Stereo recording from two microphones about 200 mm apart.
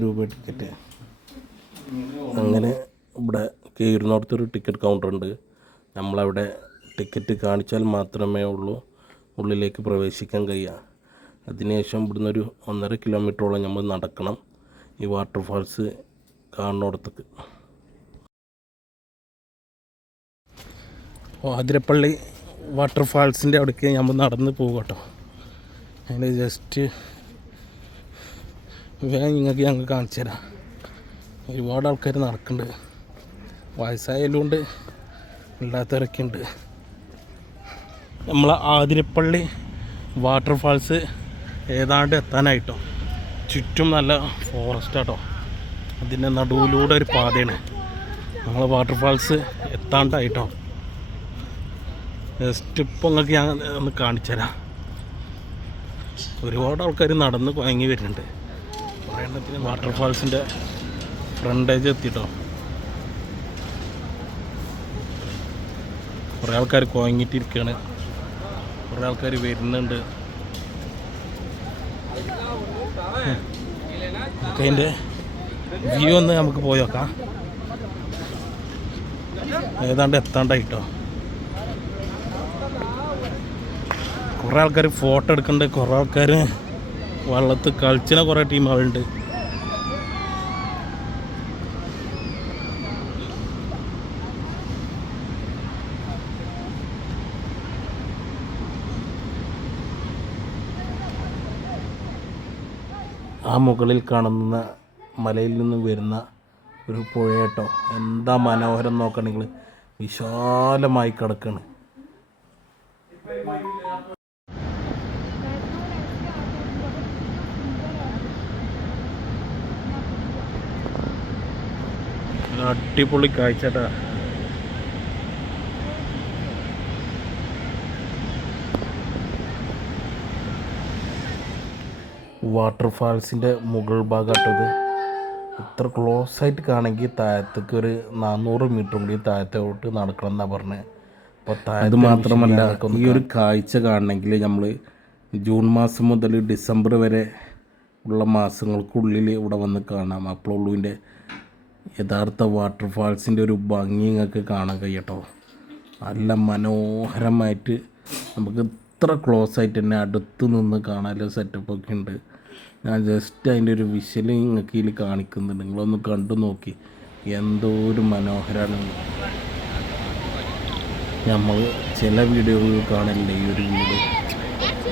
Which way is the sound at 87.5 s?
20° left (ahead or behind).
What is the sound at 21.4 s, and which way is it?
Speech, 20° left (ahead or behind).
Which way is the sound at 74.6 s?
30° left (ahead or behind).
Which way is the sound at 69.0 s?
5° left (ahead or behind).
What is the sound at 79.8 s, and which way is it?
Speech, 15° left (ahead or behind).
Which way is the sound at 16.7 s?
10° right (ahead or behind).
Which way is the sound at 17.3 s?
Centre (ahead or behind).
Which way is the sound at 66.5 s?
5° left (ahead or behind).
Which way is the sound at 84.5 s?
15° left (ahead or behind).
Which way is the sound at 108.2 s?
10° right (ahead or behind).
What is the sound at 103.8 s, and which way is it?
A man's voice, 20° right (ahead or behind).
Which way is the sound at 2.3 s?
15° right (ahead or behind).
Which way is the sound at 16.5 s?
10° right (ahead or behind).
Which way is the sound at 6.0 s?
5° right (ahead or behind).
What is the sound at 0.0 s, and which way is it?
Speech, 15° right (ahead or behind).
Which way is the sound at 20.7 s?
20° left (ahead or behind).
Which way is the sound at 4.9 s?
5° right (ahead or behind).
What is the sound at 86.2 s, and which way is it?
Speech, 30° left (ahead or behind).